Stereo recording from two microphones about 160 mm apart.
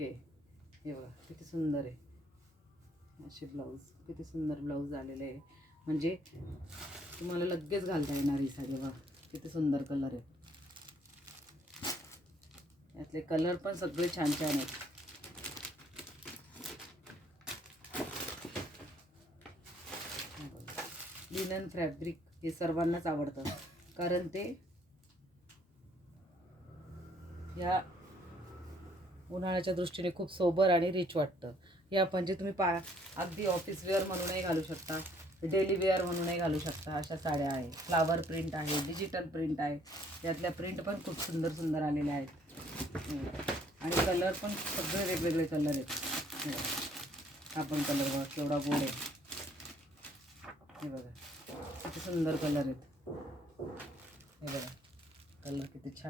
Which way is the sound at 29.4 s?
30° right (ahead or behind).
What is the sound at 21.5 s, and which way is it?
Speech, 20° right (ahead or behind).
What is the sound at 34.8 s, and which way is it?
Speech, 15° right (ahead or behind).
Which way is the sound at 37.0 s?
25° right (ahead or behind).